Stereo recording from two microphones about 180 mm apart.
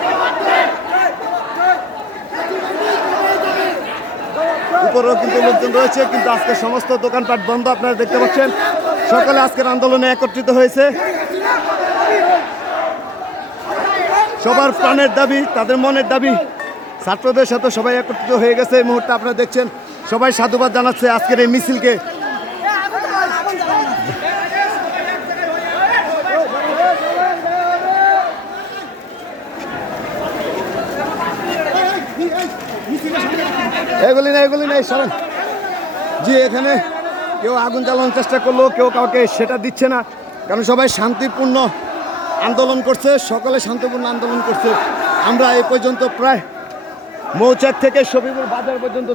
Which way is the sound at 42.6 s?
25° right (ahead or behind).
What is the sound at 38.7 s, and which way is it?
Speech, 5° right (ahead or behind).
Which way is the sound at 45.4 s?
25° right (ahead or behind).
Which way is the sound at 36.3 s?
15° right (ahead or behind).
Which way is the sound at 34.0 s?
20° right (ahead or behind).